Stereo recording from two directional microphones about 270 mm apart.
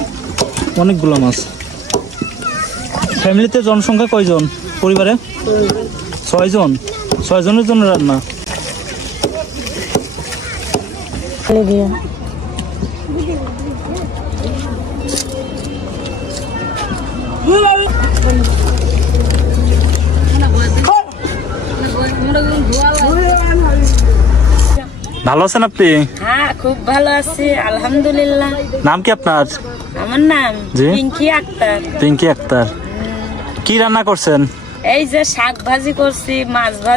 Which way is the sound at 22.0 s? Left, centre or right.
Right.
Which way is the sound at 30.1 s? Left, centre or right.
Centre.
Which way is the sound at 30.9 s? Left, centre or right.
Centre.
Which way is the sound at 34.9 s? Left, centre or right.
Centre.